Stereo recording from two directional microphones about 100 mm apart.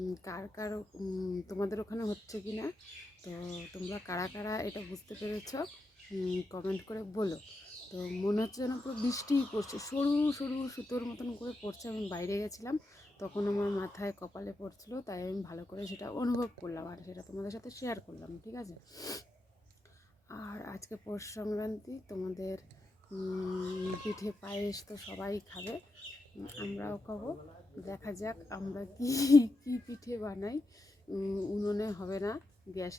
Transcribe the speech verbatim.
কার কার তোমাদের ওখানে হচ্ছে কি না, তো তোমরা কারা কারা এটা বুঝতে পেরেছ কমেন্ট করে বলো। তো মনে হচ্ছে যেন পুরো বৃষ্টিই পড়ছে, সরু সরু সুতোর মতন করে পড়ছে। আমি বাইরে গেছিলাম তখন আমার মাথায় কপালে পড়ছিল, তাই আমি ভালো করে সেটা অনুভব করলাম আর সেটা তোমাদের সাথে শেয়ার করলাম, ঠিক আছে। আর আজকে পৌষ সংক্রান্তি, তোমাদের পিঠে পায়েস তো সবাই খাবে, আমরাও খাবো। দেখা যাক আমরা কি কি পিঠে বানাই। উনুনে হবে না, গ্যাসে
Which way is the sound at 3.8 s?
35° left (ahead or behind).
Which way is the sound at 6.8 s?
35° left (ahead or behind).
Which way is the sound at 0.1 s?
30° left (ahead or behind).